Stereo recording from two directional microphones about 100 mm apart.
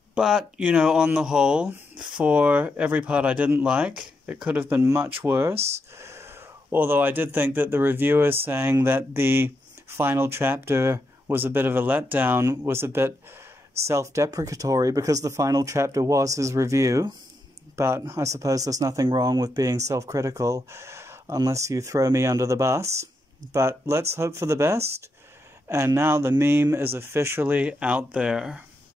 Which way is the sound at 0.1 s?
5° right (ahead or behind).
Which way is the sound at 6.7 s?
20° right (ahead or behind).